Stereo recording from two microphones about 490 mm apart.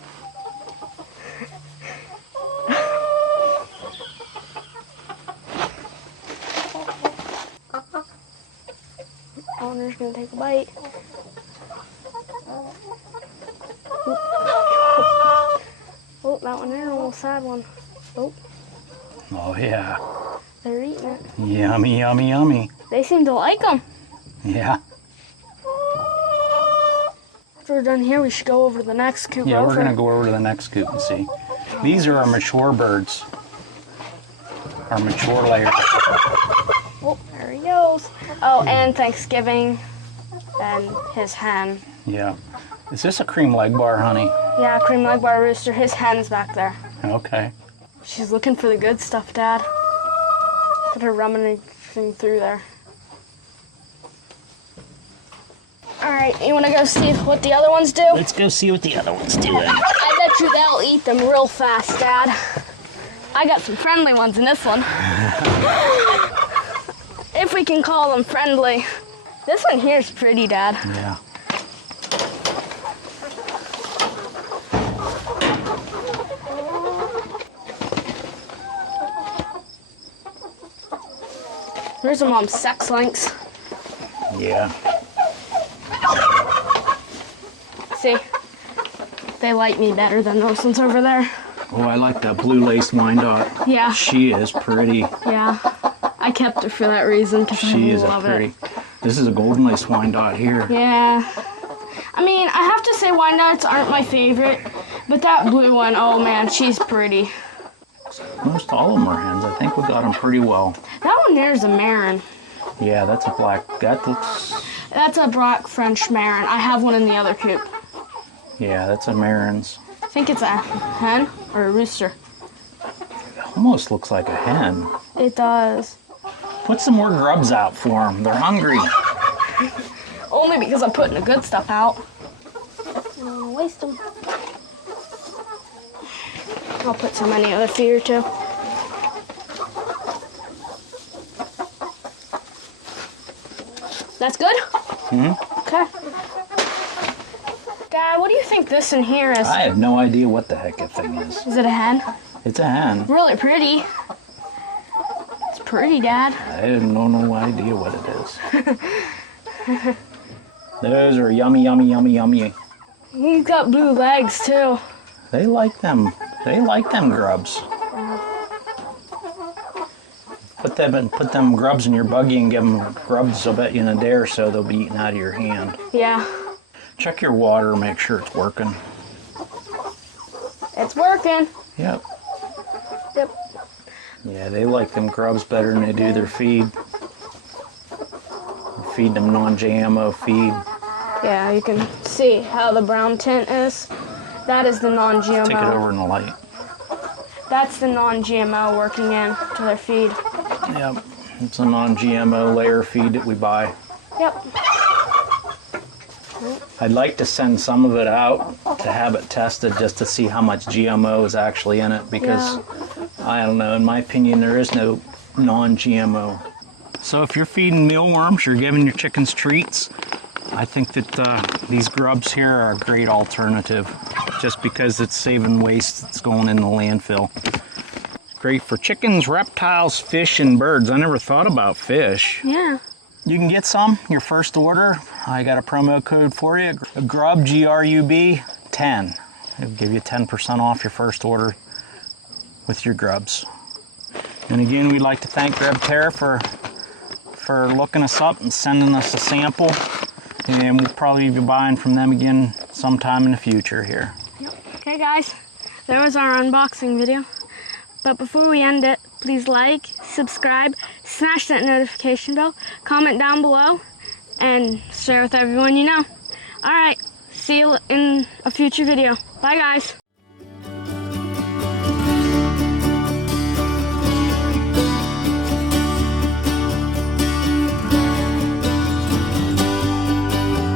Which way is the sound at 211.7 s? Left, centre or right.
Right.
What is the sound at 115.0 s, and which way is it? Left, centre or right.
Speech, left.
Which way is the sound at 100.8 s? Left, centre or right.
Left.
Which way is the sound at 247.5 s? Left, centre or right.
Right.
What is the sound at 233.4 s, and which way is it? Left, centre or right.
Speech, right.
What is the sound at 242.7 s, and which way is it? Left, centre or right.
Cricket, right.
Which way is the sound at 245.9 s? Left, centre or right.
Right.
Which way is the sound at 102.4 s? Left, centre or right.
Left.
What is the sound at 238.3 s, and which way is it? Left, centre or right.
Cricket, right.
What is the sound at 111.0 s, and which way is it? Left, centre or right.
Speech, left.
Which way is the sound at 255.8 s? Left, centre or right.
Left.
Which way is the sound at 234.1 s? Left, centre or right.
Right.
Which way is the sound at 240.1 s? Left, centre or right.
Right.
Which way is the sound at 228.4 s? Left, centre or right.
Centre.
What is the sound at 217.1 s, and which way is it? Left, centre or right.
Speech, right.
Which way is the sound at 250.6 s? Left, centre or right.
Right.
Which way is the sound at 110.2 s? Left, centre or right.
Right.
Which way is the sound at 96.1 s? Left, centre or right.
Left.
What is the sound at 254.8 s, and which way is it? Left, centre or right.
Cricket, left.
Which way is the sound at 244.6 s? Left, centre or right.
Right.